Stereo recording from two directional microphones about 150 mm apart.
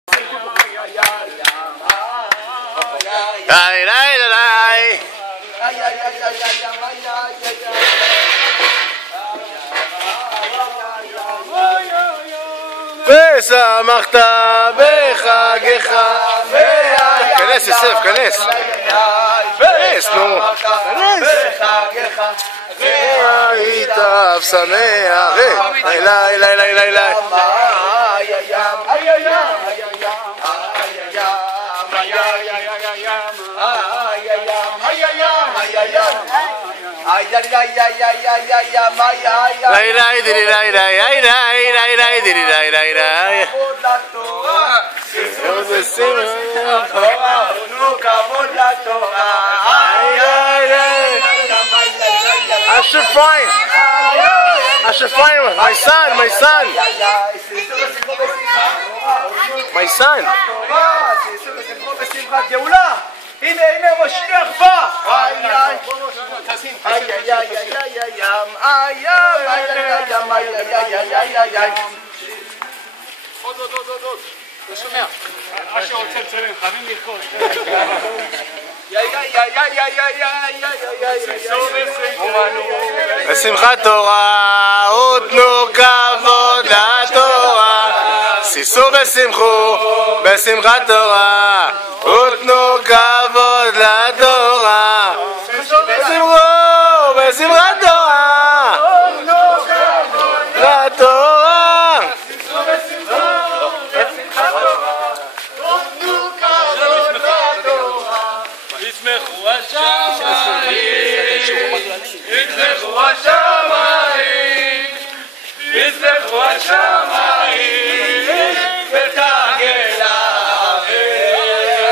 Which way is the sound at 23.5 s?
25° left (ahead or behind).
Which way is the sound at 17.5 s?
10° left (ahead or behind).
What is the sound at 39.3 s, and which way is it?
Speech, 5° left (ahead or behind).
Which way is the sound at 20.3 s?
10° left (ahead or behind).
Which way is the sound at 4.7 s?
25° left (ahead or behind).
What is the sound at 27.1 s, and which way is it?
Speech, 20° right (ahead or behind).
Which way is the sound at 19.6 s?
10° left (ahead or behind).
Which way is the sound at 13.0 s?
10° left (ahead or behind).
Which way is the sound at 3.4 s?
Centre (ahead or behind).